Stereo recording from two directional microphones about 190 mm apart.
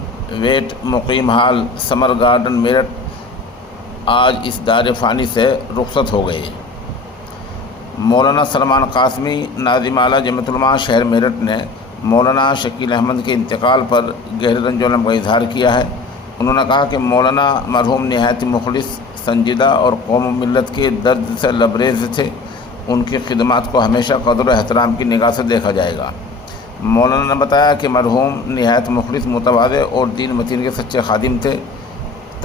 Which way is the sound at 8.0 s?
20° left (ahead or behind).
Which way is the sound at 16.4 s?
20° left (ahead or behind).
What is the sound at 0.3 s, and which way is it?
A man's voice, 25° left (ahead or behind).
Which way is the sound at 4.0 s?
25° left (ahead or behind).